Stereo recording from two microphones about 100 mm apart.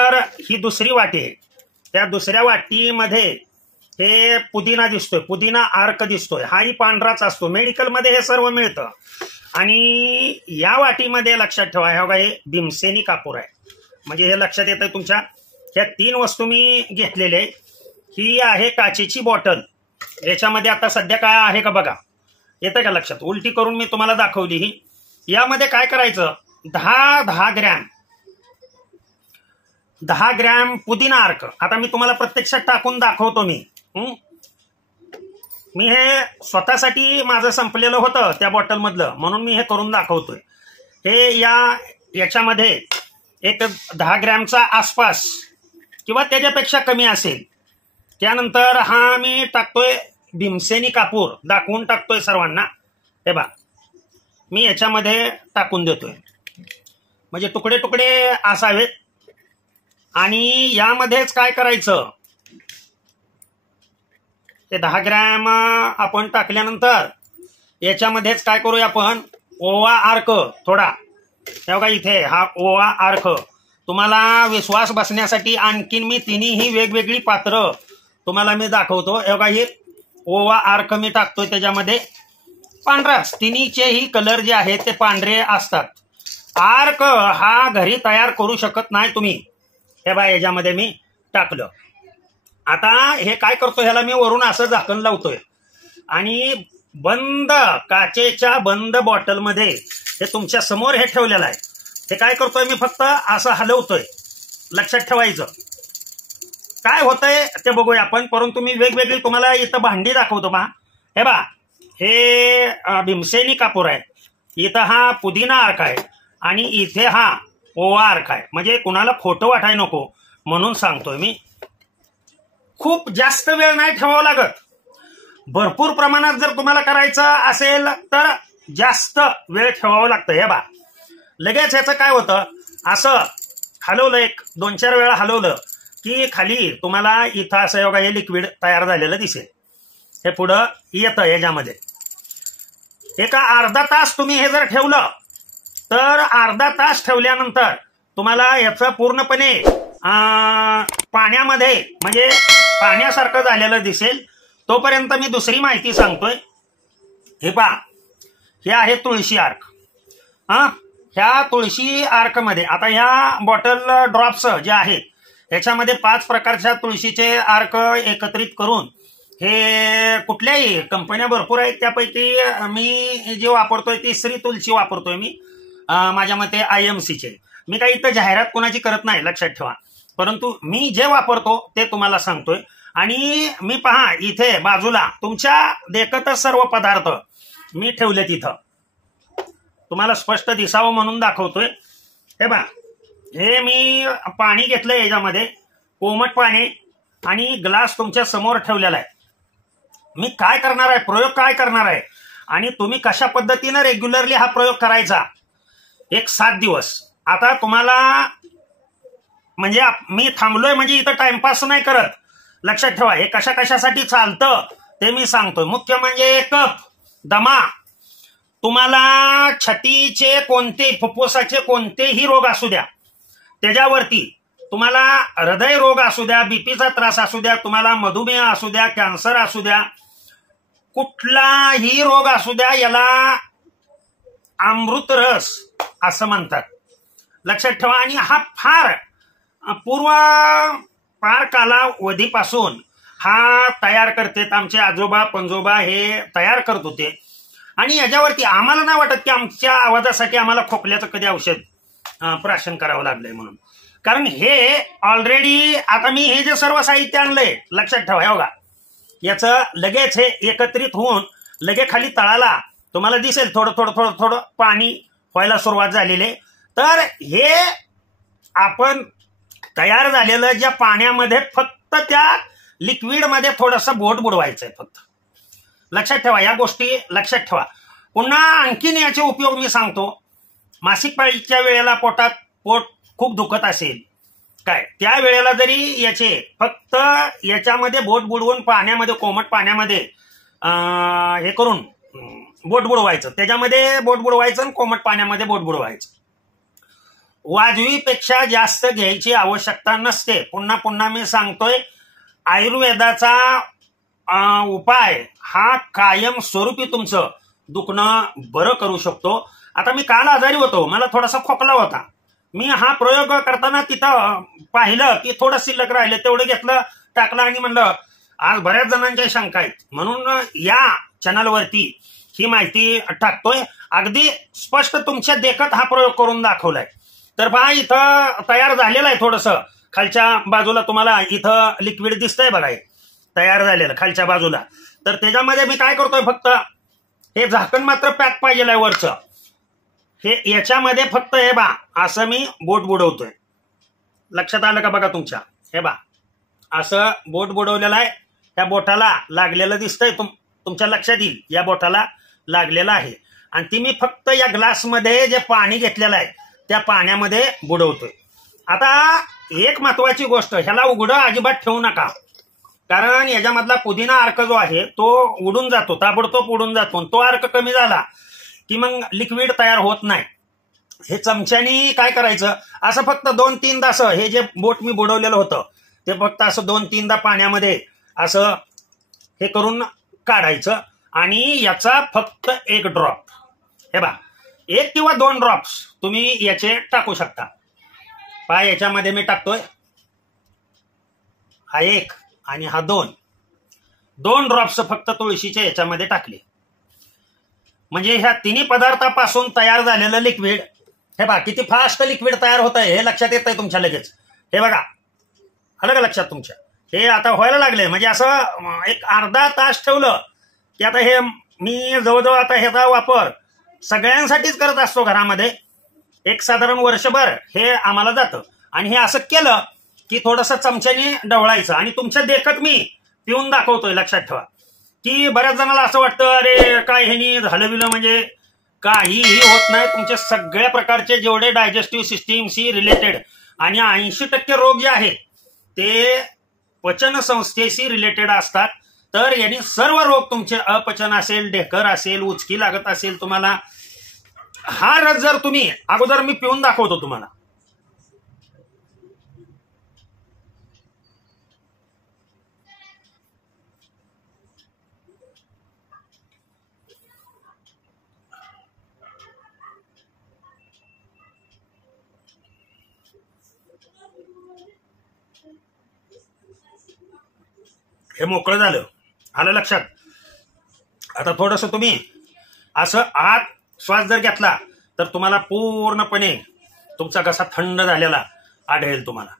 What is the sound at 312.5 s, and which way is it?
A man's voice, 20° left (ahead or behind).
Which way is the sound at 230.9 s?
15° left (ahead or behind).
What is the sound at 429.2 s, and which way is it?
Bell, centre (ahead or behind).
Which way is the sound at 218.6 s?
Centre (ahead or behind).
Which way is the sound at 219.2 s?
15° left (ahead or behind).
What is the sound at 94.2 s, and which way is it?
A man's voice, 20° left (ahead or behind).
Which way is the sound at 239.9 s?
15° left (ahead or behind).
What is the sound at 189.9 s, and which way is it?
Speech, 25° left (ahead or behind).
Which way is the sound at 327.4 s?
15° left (ahead or behind).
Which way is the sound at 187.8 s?
20° left (ahead or behind).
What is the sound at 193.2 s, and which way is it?
Speech, 25° left (ahead or behind).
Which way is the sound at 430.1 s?
15° left (ahead or behind).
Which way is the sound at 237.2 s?
15° left (ahead or behind).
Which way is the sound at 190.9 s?
5° left (ahead or behind).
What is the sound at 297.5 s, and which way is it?
Speech, 20° left (ahead or behind).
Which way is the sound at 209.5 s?
Centre (ahead or behind).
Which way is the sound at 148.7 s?
35° left (ahead or behind).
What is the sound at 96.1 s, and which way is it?
Speech, 20° left (ahead or behind).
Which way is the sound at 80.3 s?
15° left (ahead or behind).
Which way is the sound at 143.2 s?
25° left (ahead or behind).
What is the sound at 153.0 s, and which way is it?
Speech, 10° left (ahead or behind).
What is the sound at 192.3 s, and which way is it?
Speech, 40° left (ahead or behind).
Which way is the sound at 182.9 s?
5° left (ahead or behind).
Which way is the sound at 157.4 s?
15° left (ahead or behind).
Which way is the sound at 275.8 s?
15° left (ahead or behind).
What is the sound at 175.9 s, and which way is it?
A man's voice, 10° left (ahead or behind).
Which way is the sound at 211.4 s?
15° left (ahead or behind).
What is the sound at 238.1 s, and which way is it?
Speech, 20° left (ahead or behind).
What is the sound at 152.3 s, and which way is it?
Bell, centre (ahead or behind).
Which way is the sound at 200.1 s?
20° left (ahead or behind).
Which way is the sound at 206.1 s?
15° left (ahead or behind).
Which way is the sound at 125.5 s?
25° left (ahead or behind).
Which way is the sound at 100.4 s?
40° left (ahead or behind).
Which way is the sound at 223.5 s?
15° left (ahead or behind).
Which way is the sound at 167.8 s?
15° left (ahead or behind).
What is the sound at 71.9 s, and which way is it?
Speech, 15° left (ahead or behind).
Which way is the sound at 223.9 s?
15° left (ahead or behind).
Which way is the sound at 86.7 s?
15° left (ahead or behind).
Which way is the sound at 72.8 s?
5° left (ahead or behind).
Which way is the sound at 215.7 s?
15° left (ahead or behind).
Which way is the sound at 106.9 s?
30° left (ahead or behind).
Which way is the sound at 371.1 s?
30° left (ahead or behind).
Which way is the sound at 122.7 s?
20° left (ahead or behind).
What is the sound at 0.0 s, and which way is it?
Speech, 20° left (ahead or behind).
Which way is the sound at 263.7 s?
25° left (ahead or behind).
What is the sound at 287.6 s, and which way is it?
Speech, 25° left (ahead or behind).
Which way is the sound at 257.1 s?
30° left (ahead or behind).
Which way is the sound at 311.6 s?
15° left (ahead or behind).